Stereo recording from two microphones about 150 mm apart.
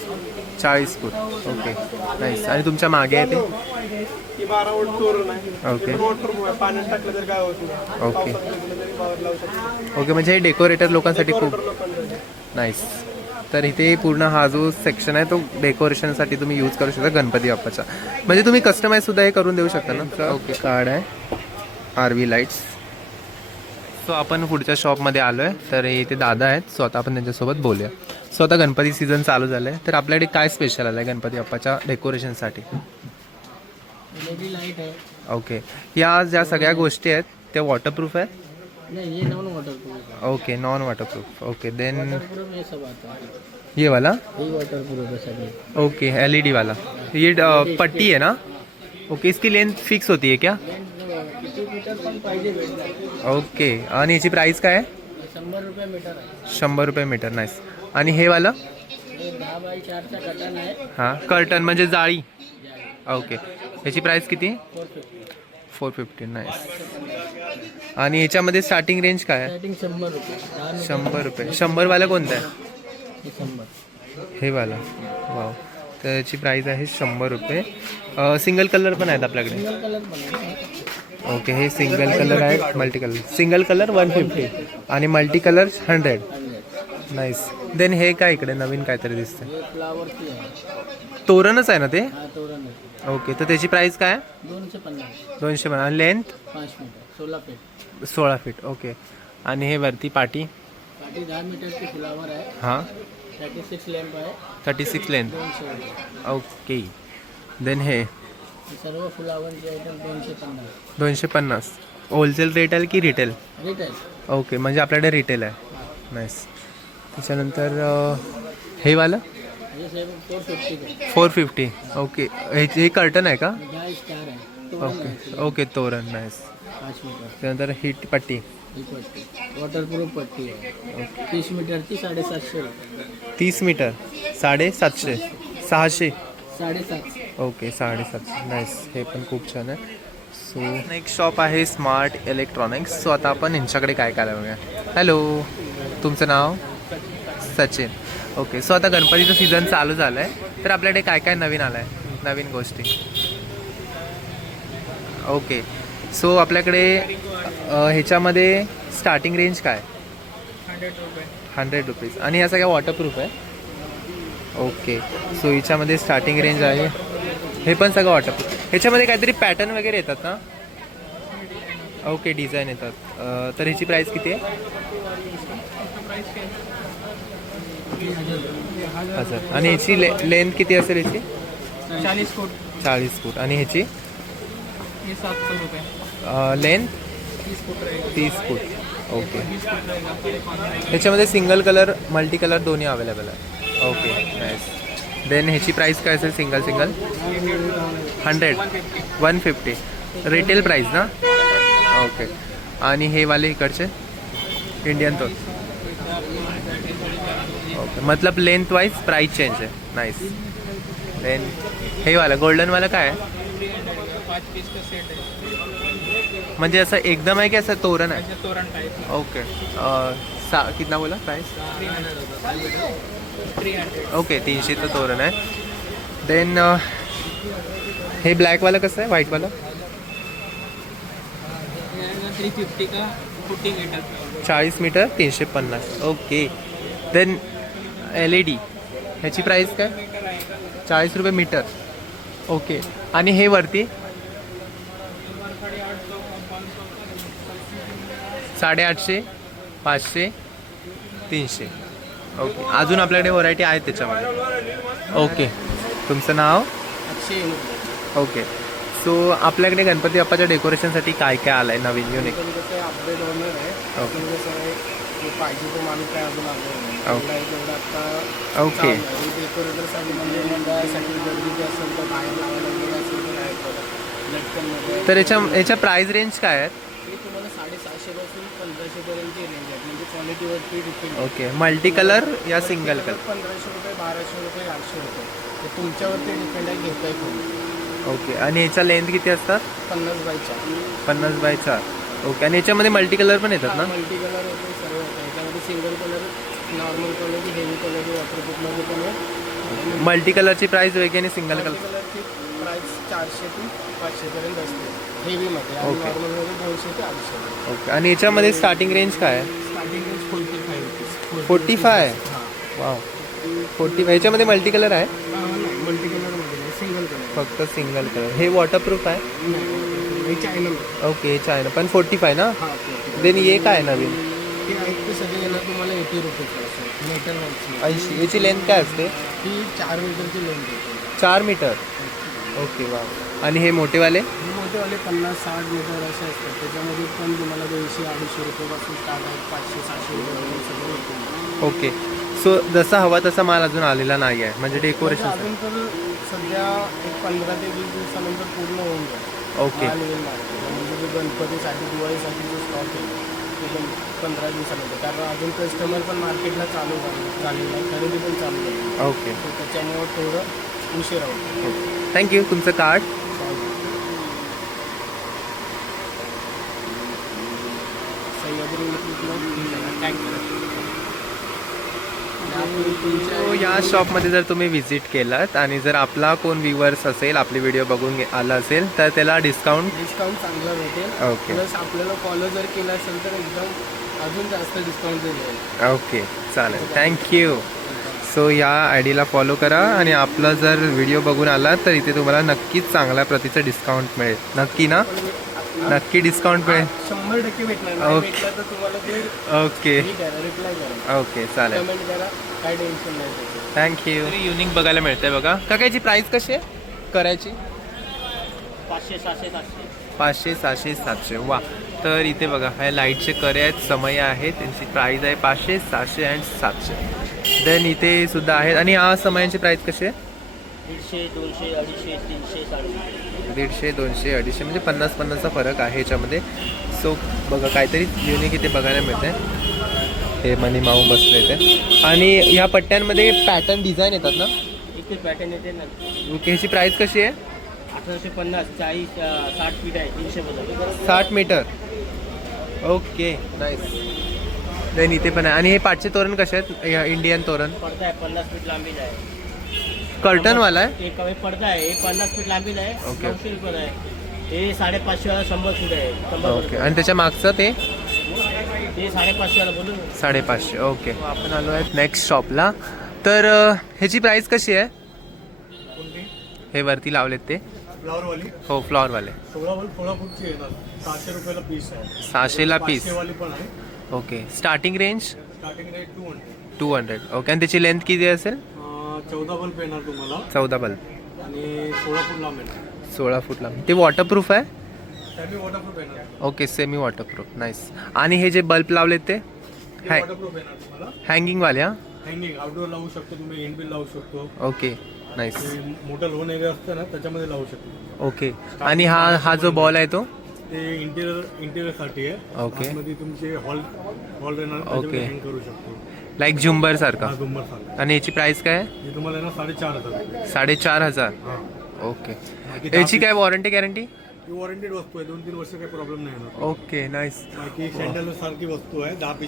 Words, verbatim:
चाळीस फूट. Okay nice. आणि तुमच्या मागे आहे ते ओके ओके ओके म्हणजे हे डेकोरेटर लोकांसाठी खूप नाईस. तर इथे पूर्ण हा जो सेक्शन आहे तो डेकोरेशनसाठी तुम्ही यूज करू शकता गणपती बाप्पाचा. म्हणजे तुम्ही कस्टमाइज सुद्धा हे करून देऊ शकता ना. ओके कार्ड आहे आर व्ही लाईट्स. सो आपण पुढच्या शॉपमध्ये आलो आहे. तर इथे दादा आहेत. सो आता आपण त्यांच्यासोबत बोलूया. सो आता गणपती सीझन चालू झालं आहे. तर आपल्याकडे काय स्पेशल आलं आहे गणपती बाप्पाच्या डेकोरेशनसाठी? लाईट आहे. ओके या ज्या सगळ्या गोष्टी आहेत त्या वॉटरप्रूफ आहेत? नहीं, ये non waterproof. Okay non waterproof. Okay then ये सब आता है. ये वाला ये वाटरप्रूफ है सभी. ओके एलईडी वाला ये पट्टी है ना. ओके इसकी लेंथ फिक्स होती है क्या? ओके आणि याची प्राइस काय आहे? शंभर रुपये मीटर आहे. शंभर रुपये मीटर. नाईस. आणि हे वाला दहा बाय चारचा कर्टन आहे. हां कर्टन म्हणजे जाळी. ओके याची प्राइस किती? Four fifty. नाईस. आणि याच्यामध्ये स्टार्टिंग रेंज काय आहे? शंभर रुपये. शंभर रुपये. शंभर वाला कोणता आहे? शंभर हे वाला. वाव. तर याची प्राइस आहे शंभर रुपये. सिंगल कलर पण आहेत आपल्याकडे? सिंगल कलर पण आहे. ओके हे सिंगल कलर आहेत. Multi colour single colour one fifty आणि multi colour hundred. Nice. Then हे काय इकडे नवीन काहीतरी दिसतंय? तोरणच आहे ना ते? ओके तर त्याची प्राइस काय आहे? दोनशे पन्नास. दोनशे पन्नास. आणि लेंथ पाच मीटर सोळा फीट. सोळा फीट. ओके. आणि हे वरती पाटी पाटी दहा मीटरची फ्लावर आहे. हां थर्टी सिक्स लेंथ आहे. Thirty six length. Okay. Then हे सर्व फ्लावरचे आयटम दोनशे पन्नास. दोनशे पन्नास. होलसेल रेट आहे की रिटेल? रिटेल. ओके म्हणजे आपल्याकडे रिटेल आहे. नाईस. त्याच्यानंतर हे वाला फोर फिफ्टी. ओके हे कर्टन आहे का? ओके ओके तोरण. नाईस. त्यानंतर ही पट्टी वॉटरप्रूफ पट्टी आहे. तीस मीटरची साडेसातशे. तीस मीटर साडेसातशे. सहाशे साडेसातशे. ओके साडेसातशे. नाईस. हे पण खूप छान आहे. सो नेक्स्ट शॉप आहे स्मार्ट इलेक्ट्रॉनिक्स. सो आता आपण यांच्याकडे काय काय बघूया. हॅलो तुमचं नाव? सचिन. ओके सो आता गणपतीचं सीझन चालू झालं आहे. तर आपल्याकडे काय काय नवीन आलं आहे नवीन गोष्टी? ओके सो आपल्याकडे ह्याच्यामध्ये स्टार्टिंग रेंज काय? हंड्रेड रुपये. Hundred rupees. आणि या सगळ्या वॉटरप्रूफ आहे? ओके सो ह्याच्यामध्ये स्टार्टिंग रेंज आहे. हे पण सगळं वॉटरप्रूफ. ह्याच्यामध्ये काहीतरी पॅटर्न वगैरे येतात ना? ओके डिझाईन येतात. तर ह्याची प्राईस किती आहे? हजार. आणि ह्याची ले लेंथ किती असेल ह्याची? चाळीस फूट. चाळीस फूट. आणि ह्याची सातशे रुपये. लेंथ तीस फूट. ओके ह्याच्यामध्ये सिंगल कलर मल्टी कलर दोन्ही अवेलेबल आहे. Okay nice. देन ह्याची प्राईस काय असेल? Single single hundred one fifty retail price ना? ओके. आणि हे वाले इकडचे इंडियन तो ओके मतलब लेंथ वाइज प्राइस चेंज है. नाइस. देन हे वाला गोल्डन वाला काय आहे? पाच पीस का सेट है. म्हणजे असं एकदम आहे की असं तोरण आहे? तोरण टाइप. ओके सा कितना बोला प्राइस? ओके तीनशेचं तोरण आहे. देन हे ब्लॅक वाला कसं आहे? व्हाईट वाला थ्री फिफ्टी का फोर्टी मीटर. चाळीस मीटर तीनशे पन्नास. Okay. Then L E D ह्याची प्राईस काय? चाळीस रुपये मीटर. ओके. आणि हे वरती साडेआठशे पाचशे तीनशे. ओके. अजून आपल्याकडे व्हरायटी आहेत त्याच्यामध्ये. ओके तुमचं नाव? ओके. सो आपल्याकडे गणपती बाप्पाच्या डेकोरेशनसाठी काय काय आलं आहे नवीन युनिक? अपडेट होणार आहे. ओके पाहिजे तो माणूस काय अजून आलो. ओके. डेकोरेटरसाठी म्हणजे मंडळासाठी गर्दीचे असेल तर बाहेर लावायला वगैरे असेल तर आहे. तर याच्या याच्या प्राईस रेंज काय आहेत? हे तुम्हाला साडेसहाशे पासून पंधराशे पर्यंतची रेंज आहे, म्हणजे क्वालिटीवरती डिपेंड. ओके, मल्टी कलर या सिंगल कलर पंधराशे रुपये, बाराशे रुपये, आठशे रुपये, ते तुमच्यावरती डिपेंड आहे घेताय कोण. ओके, आणि याचा लेंथ किती असतात? पन्नास बाय चार. पन्नास बाय चार. ओके, आणि याच्यामध्ये मल्टी कलर पण येतात ना? मल्टी कलर वगैरे सर्व येतात. याच्यामध्ये single colour, normal quality, heavy quality, वॉटरप्रूफमध्ये पण आहे. मल्टी कलरची प्राइस वेगळी आणि सिंगल कलर कलरची प्राइस चारशे ते पाचशे पर्यंत असते हेवीमध्ये, आणि नॉर्मलमध्ये दोनशे ते आठशे. ओके, आणि याच्यामध्ये स्टार्टिंग रेंज काय आहे? Starting range forty five rupees. Forty five wow, forty five. याच्यामध्ये मल्टी कलर आहे? मल्टी कलरमध्ये सिंगल कलर, फक्त सिंगल कलर. हे वॉटरप्रूफ आहे? चायना. ओके, चायना, पण फोर्टी फाय ना? देन ये काय आहे नवीन? हे आहेत ते सगळे येणार तुम्हाला एटी रुपीज पासून मीटर वाईज. ऐंशी. याची लेंथ काय असते? ही चार मीटरची लेंथ येते. चार मीटर. ओके, वा. आणि हे मोठेवाले? मोठेवाले पन्नास साठ मीटर असे असतात. त्याच्यामध्ये पण तुम्हाला दोनशे अडीचशे रुपयेपासून स्टार्ट आहे, पाचशे सहाशे रुपये सगळं येते. ओके, सो जसा हवा तसा माल अजून आलेला नाही आहे, म्हणजे डेकोरेशन अजून तर सध्या एक पंधरा ते वीस दिवसानंतर पूर्ण होऊन जाईल. ओके, म्हणजे गणपतीसाठी दिवाळीसाठी जो स्टॉक आहे ते पंधरा दिवसानंतर, कारण अजून कस्टमर पण मार्केटला चालू झालेलं आहे, खरेदी पण चालू आहे. ओके, त्याच्यामुळं थोडं उशीर होतो. थँक्यू. तुमचं कार्ड? सह्याद्री. या शॉपमध्ये जर तुम्ही व्हिजिट केलात आणि जर आपला कोण व्ह्युअर्स असेल, आपले व्हिडिओ बघून आला असेल, तर त्याला डिस्काउंट डिस्काउंट चांगला भेटेल. ओके, प्लस आपल्याला फॉलो जर केला असेल तर एकदम अजून जास्त डिस्काउंट देईल. ओके, चालेल. थँक्यू. सो या आय डीला फॉलो करा आणि आपला जर व्हिडिओ बघून आला तर इथे तुम्हाला नक्कीच चांगल्या प्रतीचं डिस्काउंट मिळेल. नक्की ना? नक्की डिस्काउंट मिळेल, शंभर टक्के भेटणार. ओके, ओके ओके, चालेल. काय टेन्शन नाही. थँक्यू. युनिक बघायला मिळतंय बघा. काकाची प्राइस कशी आहे करायची? पाचशे सहाशे सातशे. पाचशे सहाशे सातशे. वा. तर इथे बघा हे लाईटचे करे आहेत, समय आहे, त्यांची प्राइस आहे पाचशे सहाशे अँड सातशे. देन इथे सुद्धा आहेत. आणि या समयांची प्राइस कशी आहे? दीडशे दोनशे अडीचशे तीनशे साडेतीनशे. दीडशे दोनशे अडीचशे, म्हणजे पन्नास पन्नासचा फरक आहे याच्यामध्ये. सो बघा काहीतरी युनिक इथे बघायला मिळते. हे मनी माऊ बसले ते. आणि ह्या पट्ट्यांमध्ये पॅटर्न डिझाईन येतात ना? इथे पॅटर्न येते ना. ओके, ह्याची प्राइस कशी आहे? अठराशे पन्नास. चाळीस साठ फीट आहे, तीनशे पन्नास. साठ मीटर. Okay, nice. देन इथे पण आहे. आणि हे पाठचे तोरण कसे आहेत? इंडियन तोरण पडदा आहे, पन्नास फीट लांबीचा आहे. कर्टनवाला आहे? एक पडदा आहे, हे पन्नास फीट लांबीचा आहे. ओके, नऊशे रुपये आहे. हे साडेपाचशे वाला शंभर फूट आहे. ओके, आणि त्याच्या मागचं ते ते साडेपाचशे वाला बोलू. साडेपाचशे. ओके, आपण आलो आहे नेक्स्ट शॉपला. तर ह्याची प्राइस कशी आहे? हे वरती लावलेत ते फ्लॉवरवाली? हो, फ्लॉवरवाले. सोळा सोळा फूटची येणार, सहाशे रुपयाला पीस आहे. सहाशेला पीस पण आहे. Okay, starting range? Starting range two hundred. Two hundred. Okay, आणि त्याची लेंथ किती असेल? चौदा बल्ब येणार तुम्हाला. चौदा बल्ब आणि सोळा फूट लांब येणार. सोळा फूट लांब. ते वॉटरप्रूफ आहे? सेमी वॉटरप्रूफ येणार. Okay, semi waterproof. नाईस. आणि हे जे बल्ब लावलेत ते वॉटरप्रूफ येणार तुम्हाला. हँगिंग वाले? हा, हँगिंग आउटडोर लावू शकतो तुम्ही, इनबिल लावू शकतो. Okay, nice. मोठा लोन एरिया असतं ना त्याच्यामध्ये लावू शकतो. ओके, आणि हा हा जो बॉल आहे तो ते इंटिरियर इंटिरियरसाठी आहे. ओके, मध्ये तुमचे हॉल हॉल येणार. ओके, हँग करू शकतो लाईक झुंबर सारखा. झुंबर सारखा. आणि याची प्राइस काय आहे? तुम्हाला ना साडेचार हजार. साडेचार हजार. ओके, याची काय वॉरंटी गॅरंटी? वॉरंटेड वस्तू आहे, दोन तीन वर्ष काही प्रॉब्लेम नाही होणार. Okay, nice. बाकी सँडल सारखी वस्तू आहे, दहा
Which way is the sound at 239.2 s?
20° left (ahead or behind).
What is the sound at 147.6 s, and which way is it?
Speech, 25° left (ahead or behind).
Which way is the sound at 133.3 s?
Centre (ahead or behind).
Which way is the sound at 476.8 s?
5° left (ahead or behind).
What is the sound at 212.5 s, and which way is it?
Speech, 15° left (ahead or behind).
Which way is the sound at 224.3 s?
15° left (ahead or behind).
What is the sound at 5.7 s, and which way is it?
Speech, 15° left (ahead or behind).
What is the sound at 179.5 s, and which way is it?
Speech, 10° left (ahead or behind).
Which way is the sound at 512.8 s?
15° left (ahead or behind).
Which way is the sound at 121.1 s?
15° left (ahead or behind).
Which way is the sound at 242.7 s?
30° left (ahead or behind).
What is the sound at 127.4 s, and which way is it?
Speech, 10° left (ahead or behind).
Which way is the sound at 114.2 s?
20° left (ahead or behind).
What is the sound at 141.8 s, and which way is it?
Speech, 15° left (ahead or behind).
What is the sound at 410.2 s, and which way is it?
Speech, 20° left (ahead or behind).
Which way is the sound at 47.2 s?
10° left (ahead or behind).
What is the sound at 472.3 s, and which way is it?
Speech, 5° left (ahead or behind).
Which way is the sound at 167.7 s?
15° left (ahead or behind).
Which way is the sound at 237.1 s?
15° left (ahead or behind).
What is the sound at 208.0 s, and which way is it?
Speech, 15° left (ahead or behind).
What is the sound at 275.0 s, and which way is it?
Speech, 25° left (ahead or behind).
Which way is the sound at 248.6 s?
10° left (ahead or behind).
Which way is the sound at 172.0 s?
5° left (ahead or behind).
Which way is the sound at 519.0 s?
70° left (ahead or behind).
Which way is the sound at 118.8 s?
25° left (ahead or behind).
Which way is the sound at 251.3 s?
Centre (ahead or behind).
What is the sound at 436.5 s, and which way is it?
Speech, 15° left (ahead or behind).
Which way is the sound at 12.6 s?
30° left (ahead or behind).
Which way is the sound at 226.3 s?
20° left (ahead or behind).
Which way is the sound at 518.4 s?
50° left (ahead or behind).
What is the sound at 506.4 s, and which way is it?
Speech, 10° left (ahead or behind).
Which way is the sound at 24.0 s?
15° left (ahead or behind).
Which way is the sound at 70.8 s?
15° left (ahead or behind).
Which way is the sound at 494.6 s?
25° left (ahead or behind).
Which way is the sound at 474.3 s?
10° left (ahead or behind).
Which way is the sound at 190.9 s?
10° left (ahead or behind).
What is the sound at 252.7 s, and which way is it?
Speech, 5° left (ahead or behind).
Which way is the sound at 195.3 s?
15° left (ahead or behind).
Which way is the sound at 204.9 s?
15° left (ahead or behind).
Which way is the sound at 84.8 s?
5° left (ahead or behind).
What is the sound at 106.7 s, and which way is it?
Speech, 15° left (ahead or behind).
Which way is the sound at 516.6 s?
20° left (ahead or behind).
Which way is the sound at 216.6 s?
15° left (ahead or behind).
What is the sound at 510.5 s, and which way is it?
Speech, 15° left (ahead or behind).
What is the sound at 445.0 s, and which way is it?
Speech, 15° left (ahead or behind).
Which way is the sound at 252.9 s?
5° right (ahead or behind).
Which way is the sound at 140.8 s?
15° left (ahead or behind).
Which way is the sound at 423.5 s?
10° left (ahead or behind).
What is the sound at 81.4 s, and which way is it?
Speech, 10° left (ahead or behind).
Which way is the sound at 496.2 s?
45° right (ahead or behind).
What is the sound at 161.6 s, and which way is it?
Speech, 15° left (ahead or behind).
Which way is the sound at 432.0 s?
10° left (ahead or behind).